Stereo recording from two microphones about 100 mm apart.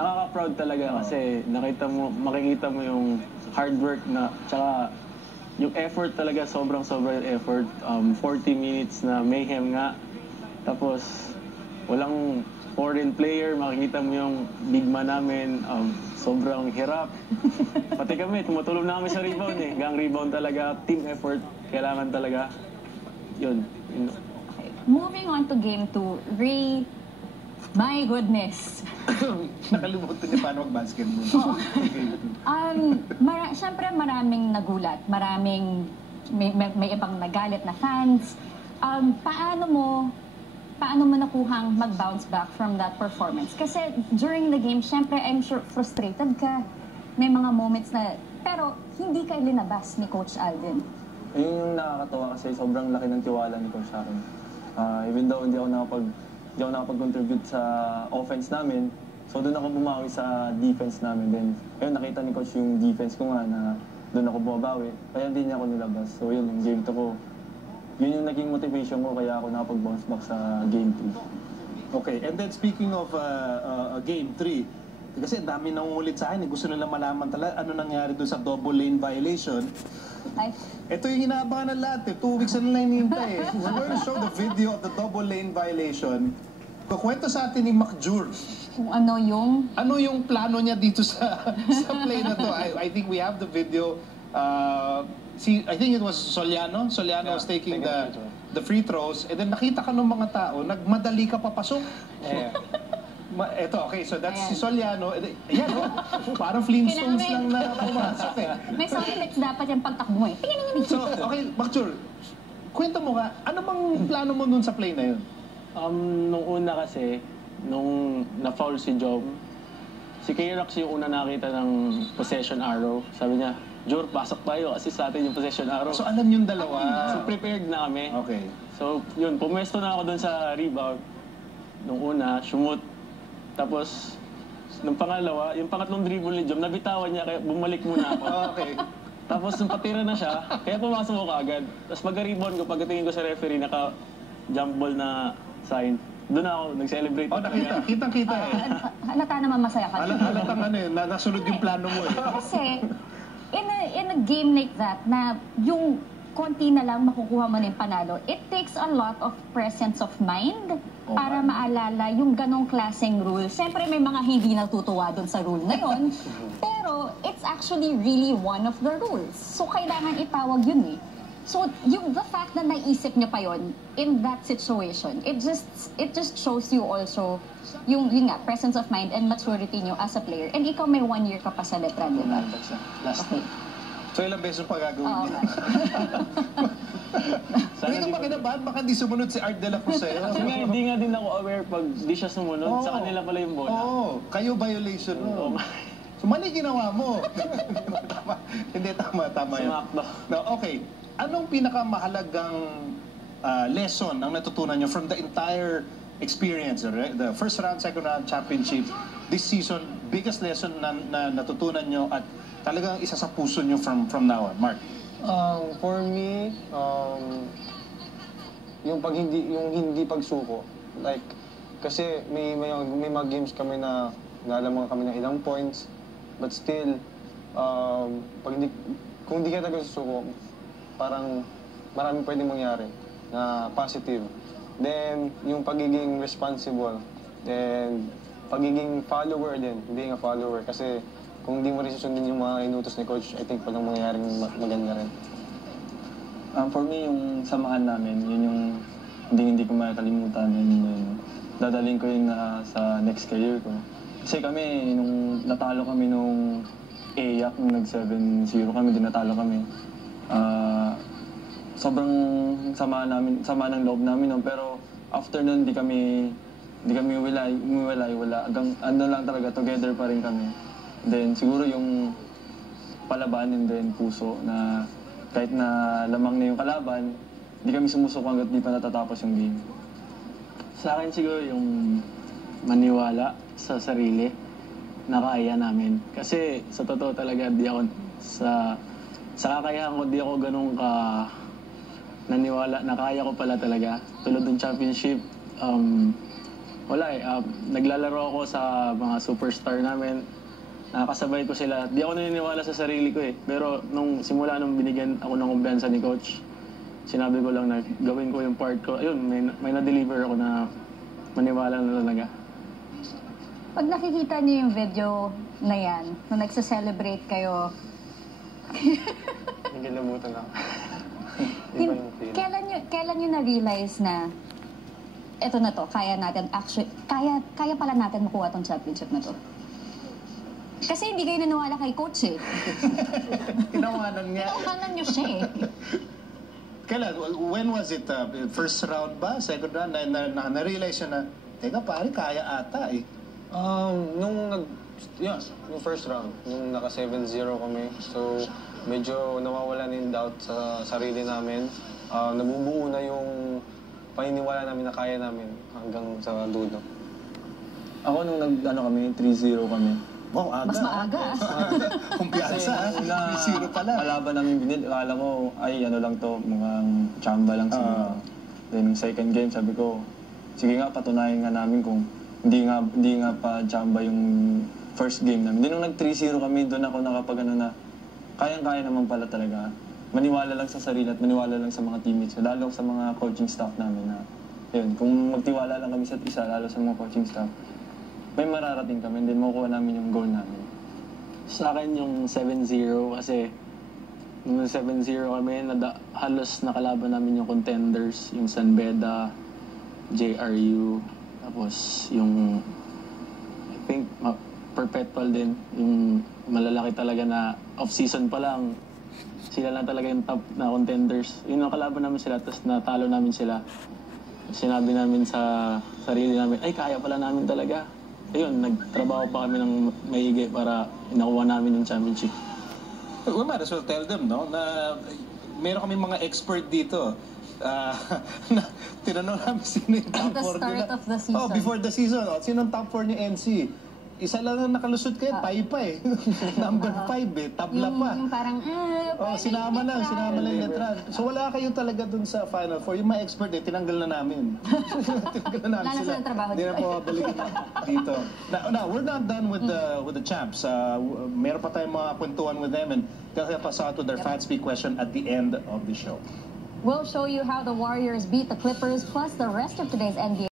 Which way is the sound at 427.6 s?
5° left (ahead or behind).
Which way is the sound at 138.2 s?
10° left (ahead or behind).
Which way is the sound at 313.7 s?
10° left (ahead or behind).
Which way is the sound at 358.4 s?
35° left (ahead or behind).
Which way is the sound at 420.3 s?
5° left (ahead or behind).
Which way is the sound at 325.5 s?
10° left (ahead or behind).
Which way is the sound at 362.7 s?
5° right (ahead or behind).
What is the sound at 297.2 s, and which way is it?
Speech, 5° left (ahead or behind).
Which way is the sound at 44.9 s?
20° left (ahead or behind).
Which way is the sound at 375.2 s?
10° left (ahead or behind).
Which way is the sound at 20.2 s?
30° left (ahead or behind).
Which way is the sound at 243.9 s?
10° left (ahead or behind).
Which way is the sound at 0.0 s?
25° left (ahead or behind).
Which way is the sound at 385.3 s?
15° left (ahead or behind).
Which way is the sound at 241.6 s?
5° left (ahead or behind).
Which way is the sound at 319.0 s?
5° left (ahead or behind).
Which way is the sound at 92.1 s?
Centre (ahead or behind).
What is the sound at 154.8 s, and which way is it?
A man's voice, 15° left (ahead or behind).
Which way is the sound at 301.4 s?
10° left (ahead or behind).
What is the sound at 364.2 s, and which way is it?
Speech, 15° left (ahead or behind).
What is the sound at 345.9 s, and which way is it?
Speech, 10° left (ahead or behind).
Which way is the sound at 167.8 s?
5° right (ahead or behind).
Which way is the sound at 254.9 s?
5° left (ahead or behind).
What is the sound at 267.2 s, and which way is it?
A man's voice, 15° left (ahead or behind).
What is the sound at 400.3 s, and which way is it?
Speech, 15° right (ahead or behind).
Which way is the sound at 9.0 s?
25° left (ahead or behind).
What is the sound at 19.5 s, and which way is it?
A man's voice, 30° right (ahead or behind).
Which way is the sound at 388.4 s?
10° left (ahead or behind).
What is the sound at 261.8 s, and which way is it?
A man's voice, 10° left (ahead or behind).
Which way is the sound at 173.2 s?
5° left (ahead or behind).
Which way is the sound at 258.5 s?
15° left (ahead or behind).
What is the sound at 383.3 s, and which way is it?
Speech, 45° left (ahead or behind).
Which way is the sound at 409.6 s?
Centre (ahead or behind).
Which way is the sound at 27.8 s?
20° left (ahead or behind).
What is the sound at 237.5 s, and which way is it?
A man's voice, 5° left (ahead or behind).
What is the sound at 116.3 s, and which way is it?
Speech, 15° left (ahead or behind).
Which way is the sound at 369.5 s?
15° left (ahead or behind).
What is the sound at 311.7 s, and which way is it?
A man's voice, 10° left (ahead or behind).